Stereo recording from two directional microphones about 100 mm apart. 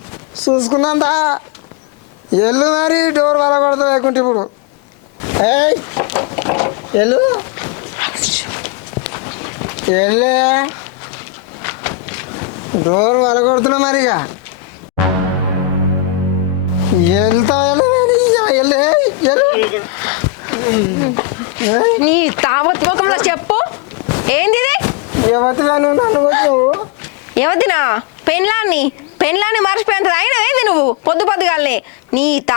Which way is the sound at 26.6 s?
35° left (ahead or behind).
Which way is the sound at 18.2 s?
20° left (ahead or behind).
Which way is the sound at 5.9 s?
30° left (ahead or behind).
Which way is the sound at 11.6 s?
25° left (ahead or behind).